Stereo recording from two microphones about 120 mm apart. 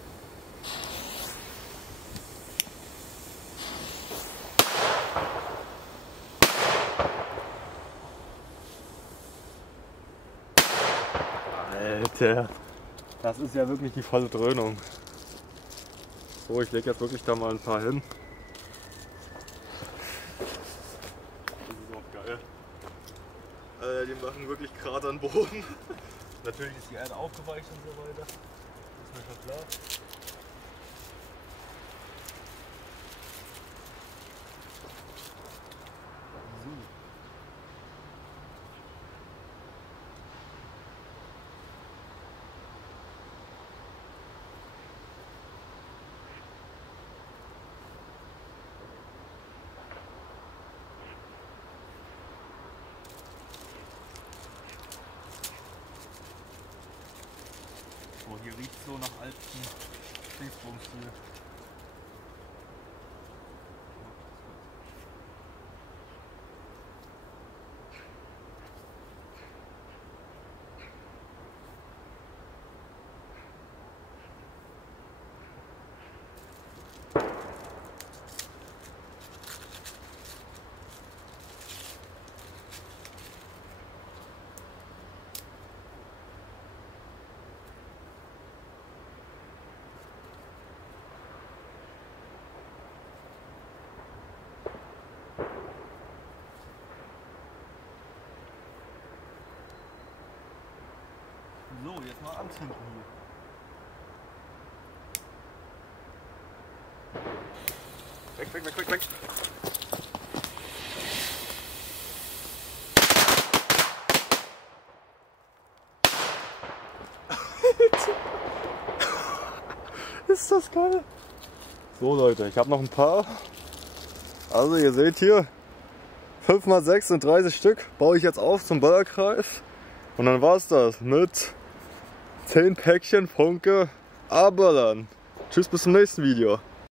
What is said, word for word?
Alter, das ist ja wirklich die volle Dröhnung. So, ich lege jetzt wirklich da mal ein paar hin. Das ist auch geil. Alter, die machen wirklich Krater an Boden. Natürlich ist die Erde aufgeweicht und so weiter. Das ist mir schon klar. Oh, hier riecht so nach alten Dingsbums hier. So, jetzt mal anzünden hier. Weg, weg, weg, weg, weg. Ist das geil. So Leute, ich habe noch ein paar. Also ihr seht hier, fünf mal sechs sind dreißig Stück. Baue ich jetzt auf zum Böllerkreis. Und dann war es das mit zehn Päckchen Funke A-Böllern. Tschüss, bis zum nächsten Video.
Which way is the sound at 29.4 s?
Centre (ahead or behind).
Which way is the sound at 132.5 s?
15° left (ahead or behind).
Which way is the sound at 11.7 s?
15° left (ahead or behind).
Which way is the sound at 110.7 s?
Centre (ahead or behind).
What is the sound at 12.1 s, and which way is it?
Speech, 15° left (ahead or behind).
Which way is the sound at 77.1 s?
30° left (ahead or behind).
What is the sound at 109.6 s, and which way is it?
Walk, 40° left (ahead or behind).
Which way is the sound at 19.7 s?
35° left (ahead or behind).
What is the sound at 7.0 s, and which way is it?
Fireworks, 5° left (ahead or behind).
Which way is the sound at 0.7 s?
45° left (ahead or behind).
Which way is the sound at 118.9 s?
20° left (ahead or behind).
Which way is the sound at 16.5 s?
25° left (ahead or behind).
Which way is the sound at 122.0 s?
40° left (ahead or behind).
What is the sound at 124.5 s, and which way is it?
Speech, 25° left (ahead or behind).